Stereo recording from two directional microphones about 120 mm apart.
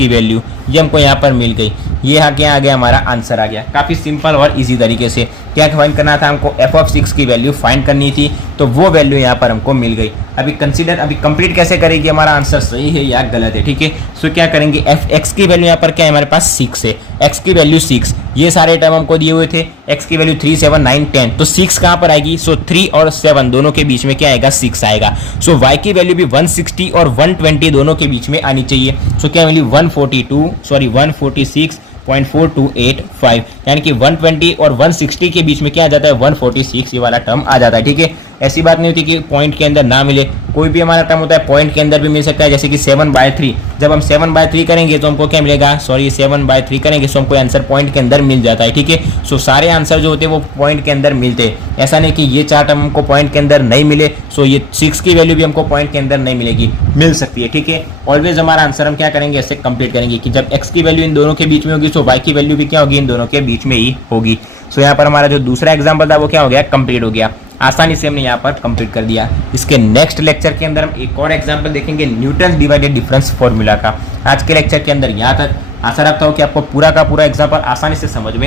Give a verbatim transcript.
की वैल्यू ये हमको यहाँ पर मिल गई। ये यहाँ क्या आ गया, हमारा आंसर आ गया। काफ़ी सिंपल और इजी तरीके से क्या फाइंड करना था हमको, एफ ऑफ सिक्स की वैल्यू फाइंड करनी थी, तो वो वैल्यू यहाँ पर हमको मिल गई। अभी कंसीडर अभी कंप्लीट कैसे करेंगे, हमारा आंसर सही है या गलत है, ठीक है। सो क्या करेंगे, एफ एक्स की वैल्यू यहाँ पर क्या है, हमारे पास सिक्स है, एक्स की वैल्यू सिक्स, ये सारे टर्म हमको दिए हुए थे, एक्स की value three seven nine ten, तो सिक्स कहाँ पर आएगी, सो थ्री और सेवन दोनों के बीच में क्या आएगा, सिक्स आएगा। सो वाई की वैल्यू भी वन सिक्सटी और वन ट्वेंटी दोनों के बीच में आनी चाहिए। सो क्या value one forty two sorry one forty six point four to eight five, यानी कि वन ट्वेंटी और वन सिक्सटी के बीच में क्या आ जाता है, वन फोर्टी सिक्स, ये वाला टर्म आ जाता है, ठीक है। ऐसी बात नहीं होती कि पॉइंट के अंदर ना मिले, कोई भी हमारा टर्म होता है पॉइंट के अंदर भी मिल सकता है। जैसे कि सेवन बाय थ्री, जब हम सेवन बाय थ्री करेंगे तो हमको क्या मिलेगा, सॉरी सेवन बाय थ्री करेंगे तो हमको आंसर पॉइंट के अंदर मिल जाता है, ठीक है। सो सारे आंसर जो होते हैं वो पॉइंट के अंदर मिलते हैं, ऐसा नहीं कि ये चार टर्म हमको पॉइंट के अंदर नहीं मिले, सो ये सिक्स की वैल्यू भी हमको पॉइंट के अंदर नहीं मिलेगी, मिल सकती है, ठीक है। ऑलवेज हमारा आंसर हम क्या करेंगे, ऐसे कंप्लीट करेंगे कि जब एक्स की वैल्यू इन दोनों के बीच में होगी तो वाई की वैल्यू भी क्या होगी, इन दोनों के बीच में ही होगी। सो यहाँ पर हमारा जो दूसरा एग्जाम्पल था वो क्या हो गया, कंप्लीट हो गया, आसानी से हमने यहाँ पर कंप्लीट कर दिया। इसके नेक्स्ट लेक्चर के अंदर हम एक और एग्जांपल देखेंगे न्यूटन डिवाइडेड डिफरेंस फॉर्मूला का। आज के लेक्चर के अंदर यहाँ तक। आशा रखता हूँ कि आपको पूरा का पूरा एग्जांपल आसानी से समझ में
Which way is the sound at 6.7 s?
35° left (ahead or behind).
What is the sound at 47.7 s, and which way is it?
Speech, 30° left (ahead or behind).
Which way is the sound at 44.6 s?
50° left (ahead or behind).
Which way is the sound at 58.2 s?
50° left (ahead or behind).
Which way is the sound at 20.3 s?
35° left (ahead or behind).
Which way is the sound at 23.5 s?
90° left.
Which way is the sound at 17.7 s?
60° left (ahead or behind).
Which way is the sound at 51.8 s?
40° left (ahead or behind).